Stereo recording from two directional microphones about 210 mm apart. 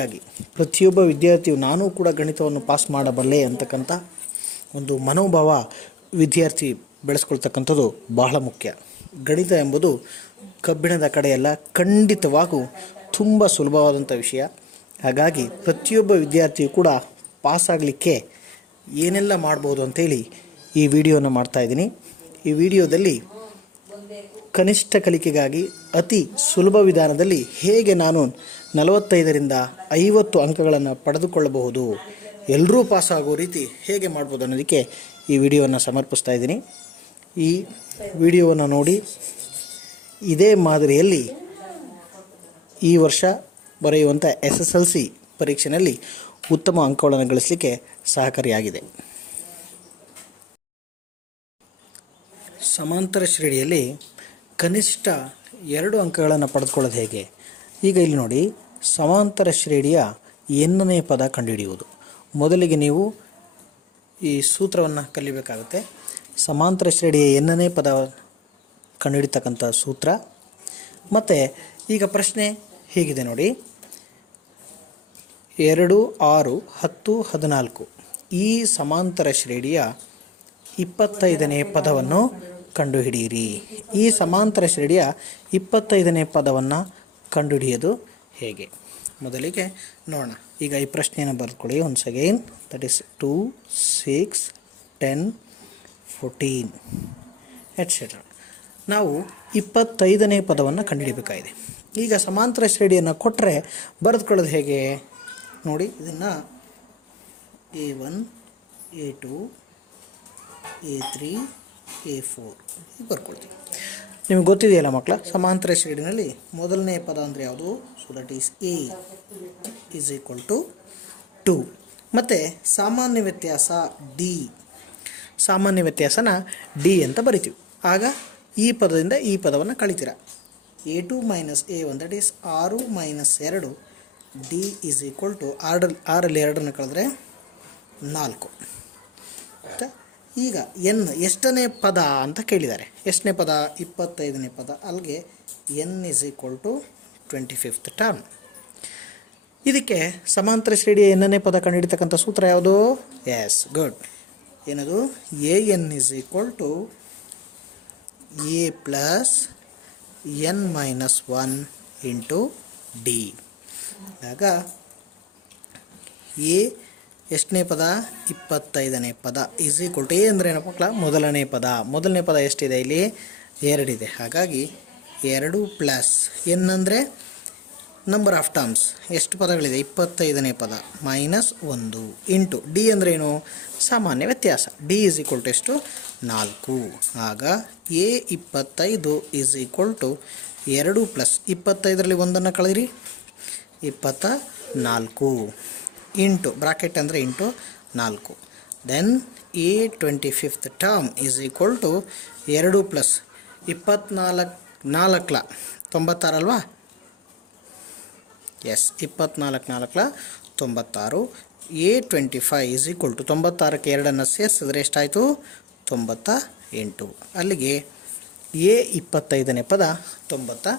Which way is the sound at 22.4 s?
40° left (ahead or behind).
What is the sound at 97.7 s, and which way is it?
Speech, 35° left (ahead or behind).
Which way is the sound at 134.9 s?
60° left (ahead or behind).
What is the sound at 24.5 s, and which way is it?
Speech, 35° left (ahead or behind).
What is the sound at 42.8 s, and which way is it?
Speech, 35° left (ahead or behind).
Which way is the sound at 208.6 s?
60° left (ahead or behind).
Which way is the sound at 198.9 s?
55° left (ahead or behind).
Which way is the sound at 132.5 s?
60° left (ahead or behind).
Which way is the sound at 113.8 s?
40° left (ahead or behind).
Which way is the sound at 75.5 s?
35° left (ahead or behind).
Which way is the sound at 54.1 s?
40° left (ahead or behind).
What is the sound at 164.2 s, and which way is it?
Speech, 60° left (ahead or behind).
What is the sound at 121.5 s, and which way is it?
Speech, 40° left (ahead or behind).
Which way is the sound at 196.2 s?
60° left (ahead or behind).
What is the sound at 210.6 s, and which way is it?
Speech, 55° left (ahead or behind).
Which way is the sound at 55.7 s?
45° left (ahead or behind).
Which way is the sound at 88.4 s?
40° left (ahead or behind).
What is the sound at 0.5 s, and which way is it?
A man's voice, 35° left (ahead or behind).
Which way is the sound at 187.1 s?
60° left (ahead or behind).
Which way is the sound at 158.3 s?
60° left (ahead or behind).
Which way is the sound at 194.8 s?
50° left (ahead or behind).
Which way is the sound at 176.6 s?
60° left (ahead or behind).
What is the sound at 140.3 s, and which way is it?
Speech, 60° left (ahead or behind).